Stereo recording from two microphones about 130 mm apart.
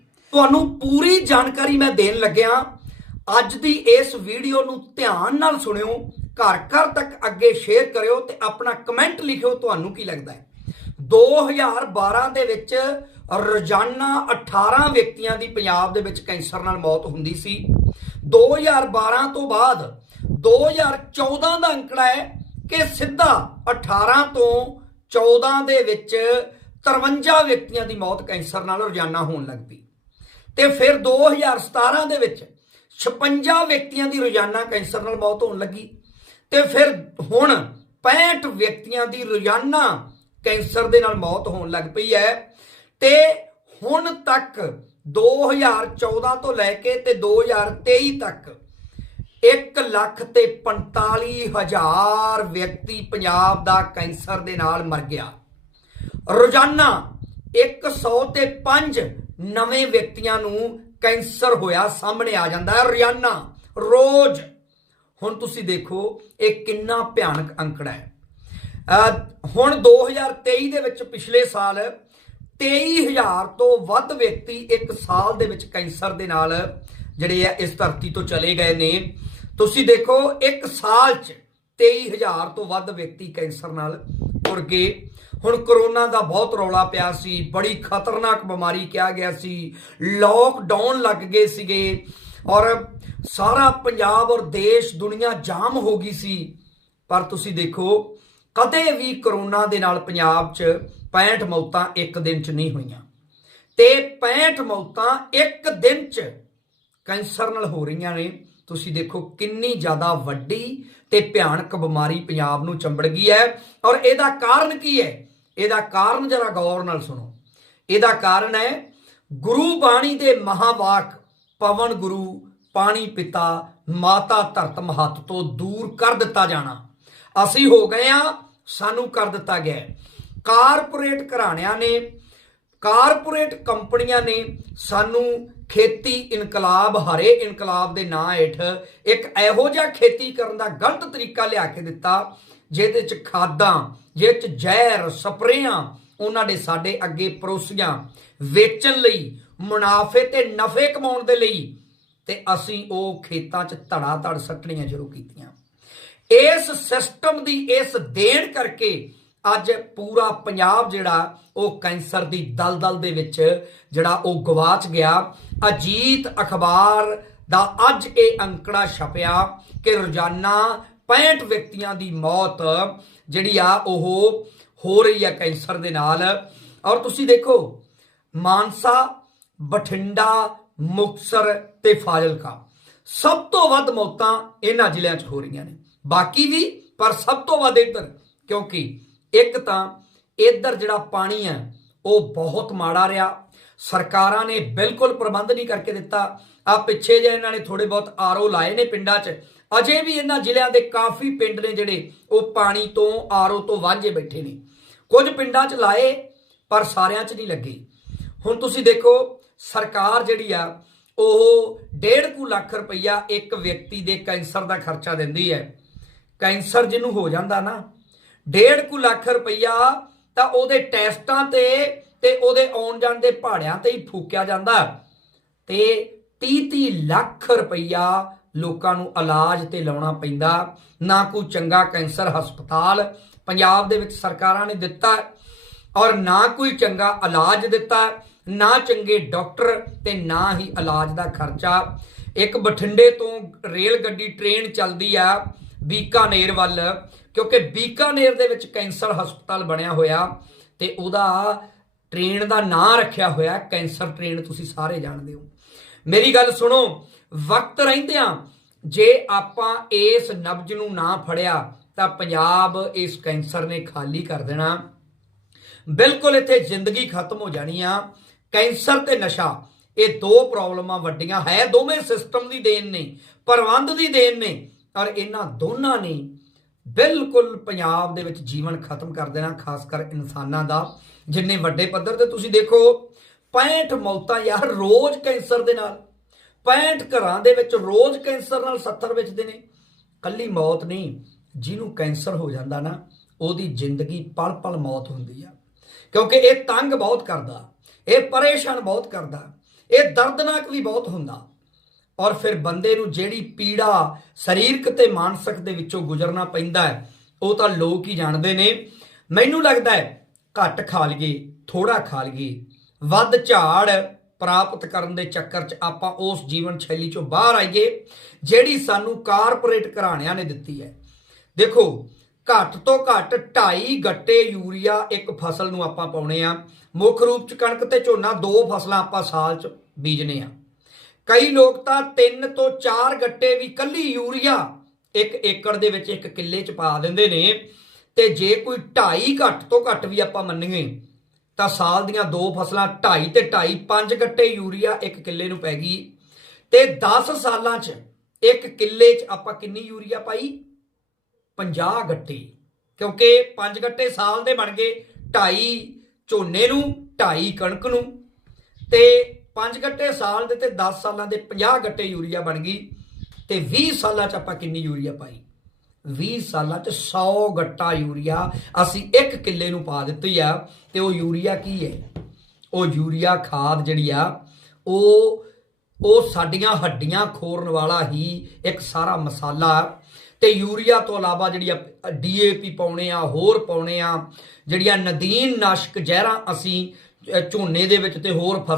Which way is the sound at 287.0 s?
20° left (ahead or behind).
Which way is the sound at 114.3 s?
15° left (ahead or behind).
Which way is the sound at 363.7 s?
15° left (ahead or behind).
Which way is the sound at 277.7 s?
15° left (ahead or behind).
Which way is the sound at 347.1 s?
20° left (ahead or behind).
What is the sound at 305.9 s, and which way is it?
Speech, 35° left (ahead or behind).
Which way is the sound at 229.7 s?
35° left (ahead or behind).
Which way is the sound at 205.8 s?
15° left (ahead or behind).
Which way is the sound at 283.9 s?
20° left (ahead or behind).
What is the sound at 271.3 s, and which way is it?
A man's voice, 15° left (ahead or behind).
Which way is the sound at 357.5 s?
25° left (ahead or behind).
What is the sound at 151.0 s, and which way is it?
A man's voice, 30° left (ahead or behind).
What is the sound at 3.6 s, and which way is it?
A man's voice, 20° left (ahead or behind).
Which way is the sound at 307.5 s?
25° left (ahead or behind).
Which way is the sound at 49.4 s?
15° left (ahead or behind).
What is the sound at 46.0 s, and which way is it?
Speech, 15° left (ahead or behind).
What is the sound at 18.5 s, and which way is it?
Speech, 20° left (ahead or behind).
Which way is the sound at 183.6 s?
15° left (ahead or behind).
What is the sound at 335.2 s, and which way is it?
Speech, 25° left (ahead or behind).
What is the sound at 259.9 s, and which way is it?
A man's voice, 15° left (ahead or behind).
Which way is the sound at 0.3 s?
25° left (ahead or behind).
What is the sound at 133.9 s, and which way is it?
A man's voice, 30° left (ahead or behind).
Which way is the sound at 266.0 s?
15° left (ahead or behind).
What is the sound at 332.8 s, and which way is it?
Speech, 20° left (ahead or behind).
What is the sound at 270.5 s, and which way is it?
A man's voice, 25° left (ahead or behind).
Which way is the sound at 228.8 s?
20° left (ahead or behind).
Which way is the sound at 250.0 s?
15° left (ahead or behind).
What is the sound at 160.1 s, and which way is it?
Speech, 20° left (ahead or behind).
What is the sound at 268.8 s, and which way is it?
Speech, 20° left (ahead or behind).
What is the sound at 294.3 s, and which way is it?
A man's voice, 35° left (ahead or behind).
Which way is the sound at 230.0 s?
20° left (ahead or behind).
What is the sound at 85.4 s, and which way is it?
Speech, 15° left (ahead or behind).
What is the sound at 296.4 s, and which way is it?
Speech, 25° left (ahead or behind).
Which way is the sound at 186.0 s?
15° left (ahead or behind).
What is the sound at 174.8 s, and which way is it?
Speech, 20° left (ahead or behind).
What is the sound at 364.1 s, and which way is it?
Speech, 25° left (ahead or behind).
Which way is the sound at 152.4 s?
20° left (ahead or behind).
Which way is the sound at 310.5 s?
20° left (ahead or behind).